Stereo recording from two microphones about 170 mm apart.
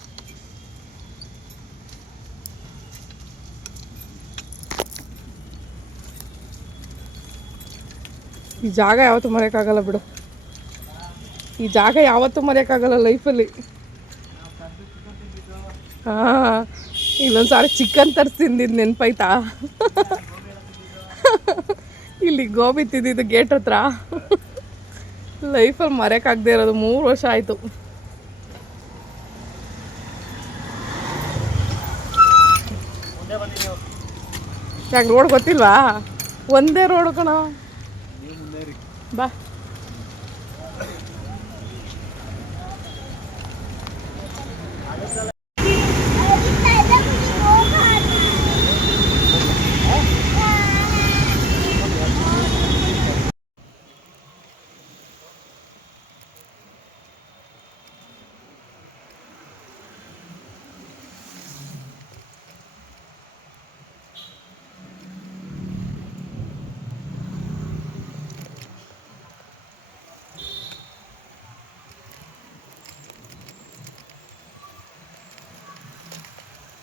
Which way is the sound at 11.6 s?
20° right (ahead or behind).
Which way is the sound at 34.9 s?
15° right (ahead or behind).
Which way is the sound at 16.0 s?
15° right (ahead or behind).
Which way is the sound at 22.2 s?
15° right (ahead or behind).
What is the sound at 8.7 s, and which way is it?
Speech, 15° right (ahead or behind).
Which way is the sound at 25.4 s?
15° right (ahead or behind).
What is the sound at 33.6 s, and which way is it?
Keys jangling, 30° left (ahead or behind).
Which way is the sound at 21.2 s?
20° right (ahead or behind).